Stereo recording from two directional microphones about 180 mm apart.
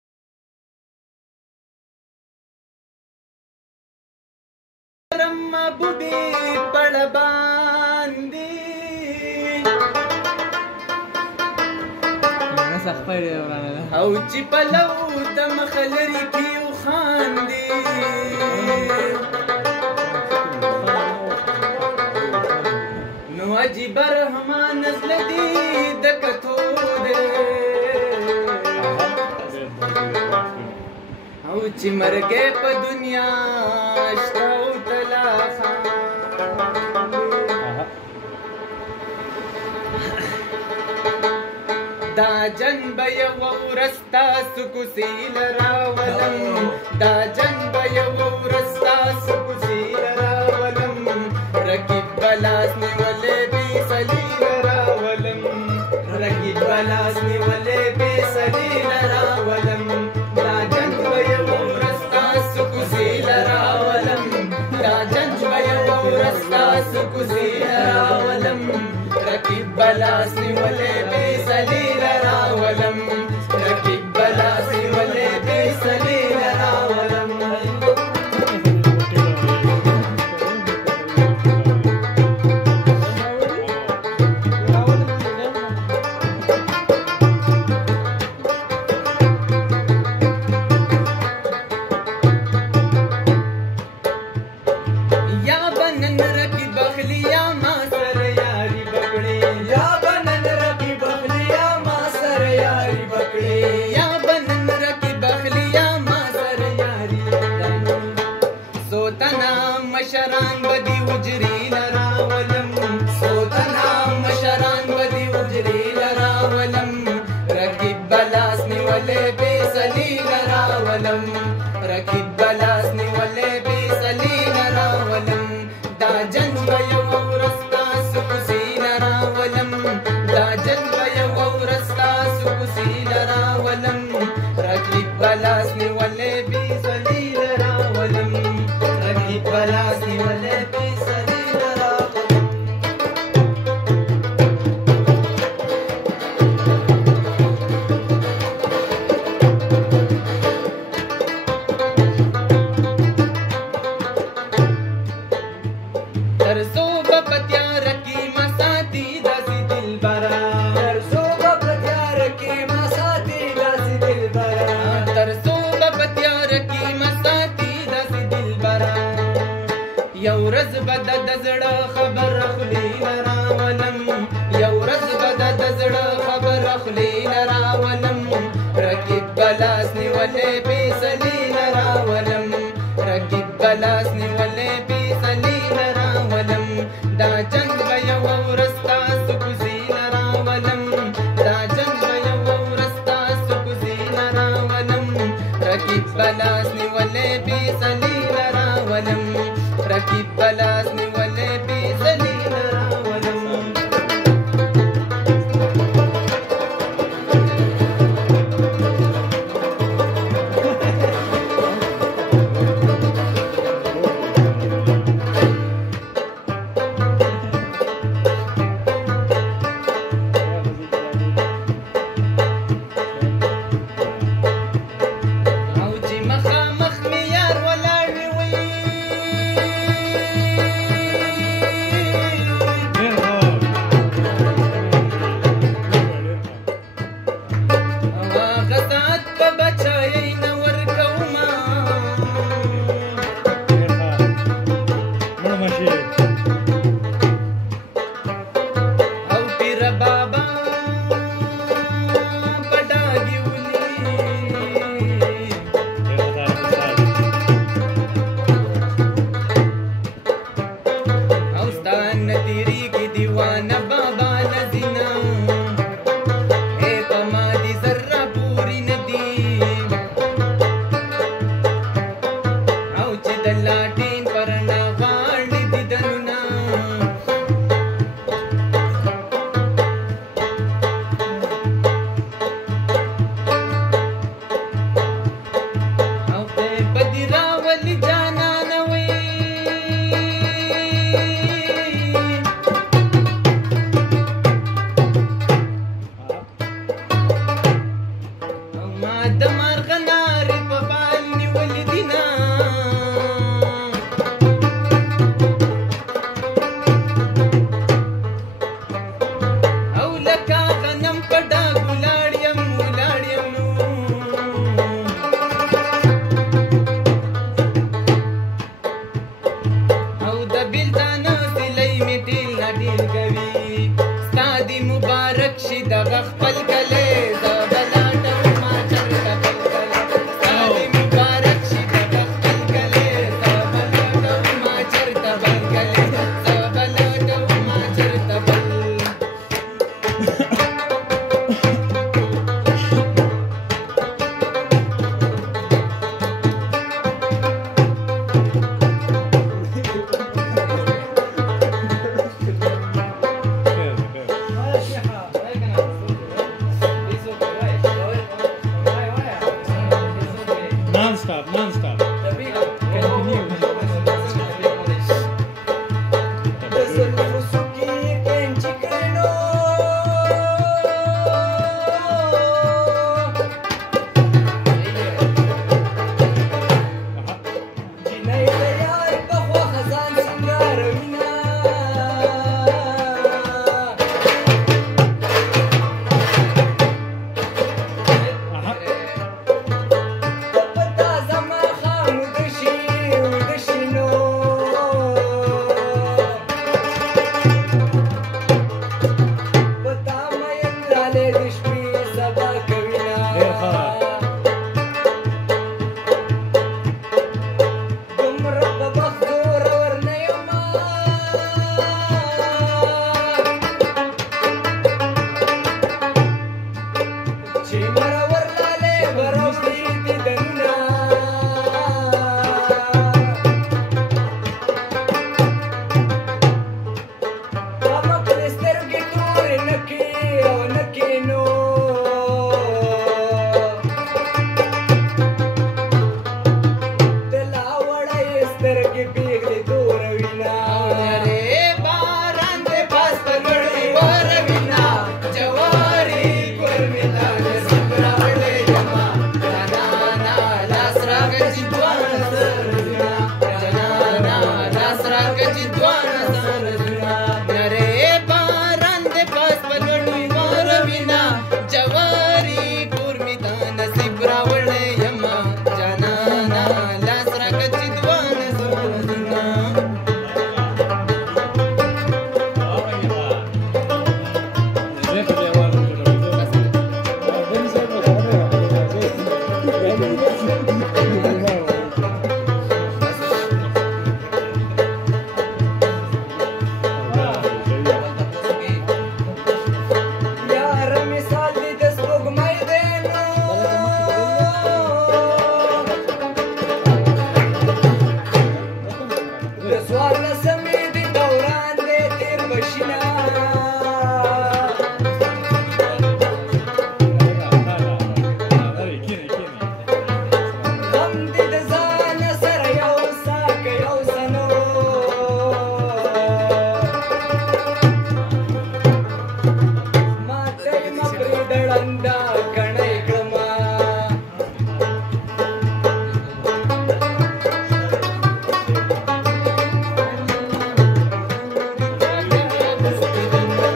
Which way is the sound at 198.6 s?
65° right (ahead or behind).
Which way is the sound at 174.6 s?
65° right (ahead or behind).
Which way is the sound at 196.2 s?
65° right (ahead or behind).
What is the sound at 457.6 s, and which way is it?
Music, 65° right (ahead or behind).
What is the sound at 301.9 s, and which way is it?
Music, 60° right (ahead or behind).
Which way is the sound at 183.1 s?
65° right (ahead or behind).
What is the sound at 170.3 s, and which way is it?
Music, 65° right (ahead or behind).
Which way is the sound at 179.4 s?
65° right (ahead or behind).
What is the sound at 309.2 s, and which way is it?
Music, 15° right (ahead or behind).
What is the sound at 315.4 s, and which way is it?
Music, 15° right (ahead or behind).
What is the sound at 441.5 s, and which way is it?
Music, 60° right (ahead or behind).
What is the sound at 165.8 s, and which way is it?
Music, 70° right (ahead or behind).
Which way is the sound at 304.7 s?
20° right (ahead or behind).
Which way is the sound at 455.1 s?
65° right (ahead or behind).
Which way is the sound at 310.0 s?
65° right (ahead or behind).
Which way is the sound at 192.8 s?
70° right (ahead or behind).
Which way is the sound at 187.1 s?
70° right (ahead or behind).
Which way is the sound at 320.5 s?
65° right (ahead or behind).